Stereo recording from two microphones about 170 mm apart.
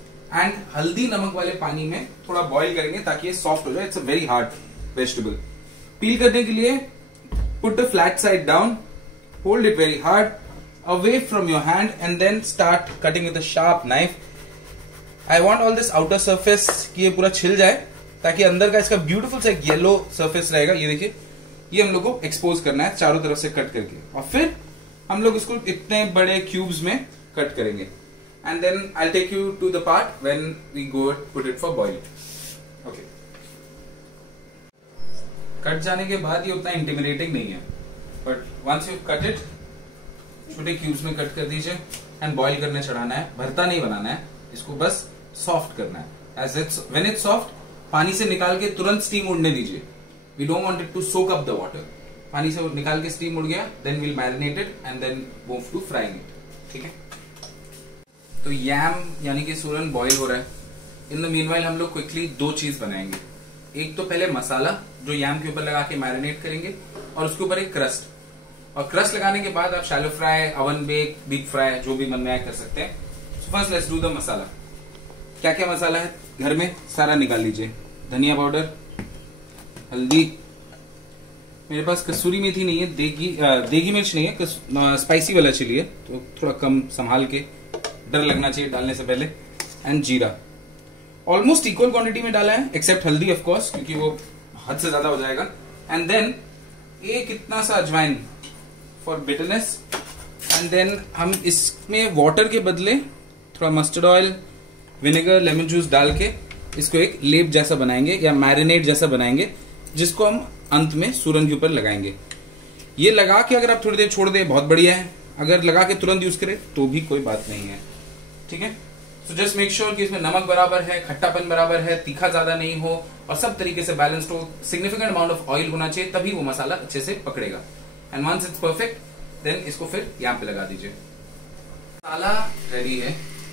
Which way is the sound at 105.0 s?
55° right (ahead or behind).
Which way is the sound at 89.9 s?
40° right (ahead or behind).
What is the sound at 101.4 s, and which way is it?
Speech, 40° right (ahead or behind).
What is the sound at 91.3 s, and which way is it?
Speech, 45° right (ahead or behind).